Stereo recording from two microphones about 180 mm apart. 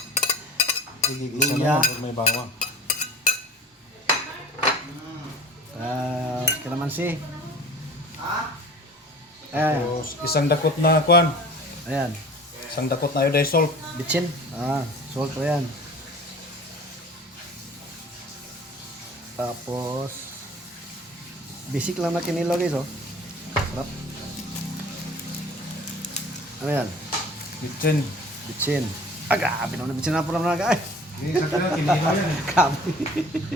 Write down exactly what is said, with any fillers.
Igigisa naman pag may bawang. Tapos kalamansi. Ayan. Tapos isang dakot na kuan. Ayan. Isang dakot na iodized salt. Bitsin. Ah, salt ayan. Tapos basic lang na kinilo guys oh. Sarap. Ano yan? Bitsin. Bitsin. Ah, grabe naman na bitsin na po naman na guys. Hindi, sa kanila kinilo yan. Kami.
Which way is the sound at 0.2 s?
40° left (ahead or behind).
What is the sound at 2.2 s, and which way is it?
Speech, 40° left (ahead or behind).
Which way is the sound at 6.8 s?
10° right (ahead or behind).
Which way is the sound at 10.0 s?
60° left (ahead or behind).